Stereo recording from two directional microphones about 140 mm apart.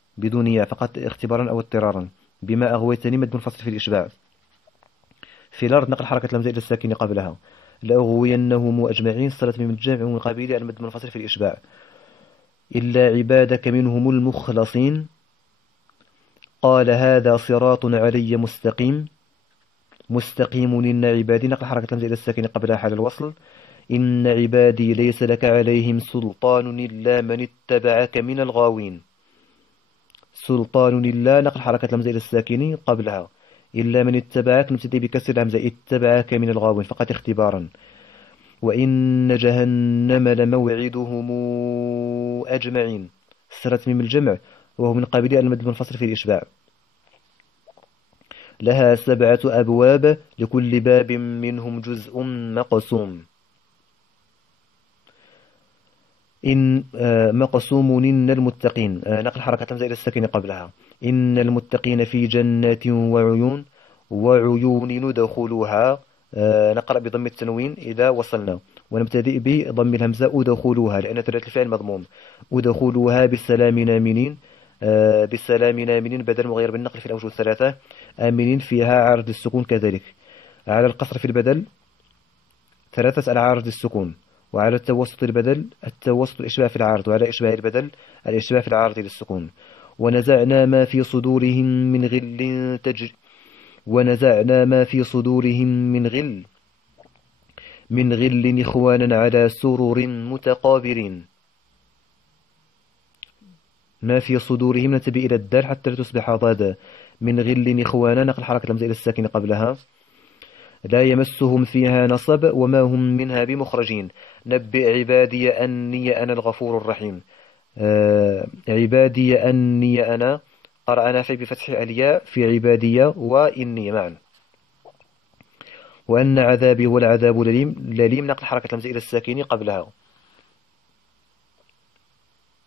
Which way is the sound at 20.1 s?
20° left (ahead or behind).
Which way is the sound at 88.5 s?
25° left (ahead or behind).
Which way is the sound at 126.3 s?
25° left (ahead or behind).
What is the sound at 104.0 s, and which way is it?
Speech, 20° left (ahead or behind).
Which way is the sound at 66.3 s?
20° left (ahead or behind).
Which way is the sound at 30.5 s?
25° left (ahead or behind).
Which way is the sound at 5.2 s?
15° left (ahead or behind).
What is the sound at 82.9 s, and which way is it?
A man's voice, 25° left (ahead or behind).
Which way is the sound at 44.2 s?
25° left (ahead or behind).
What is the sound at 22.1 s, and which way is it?
Speech, 20° left (ahead or behind).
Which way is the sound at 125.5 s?
30° left (ahead or behind).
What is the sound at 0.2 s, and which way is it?
Speech, 15° left (ahead or behind).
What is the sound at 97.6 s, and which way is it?
Speech, 25° left (ahead or behind).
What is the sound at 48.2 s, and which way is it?
Speech, 25° left (ahead or behind).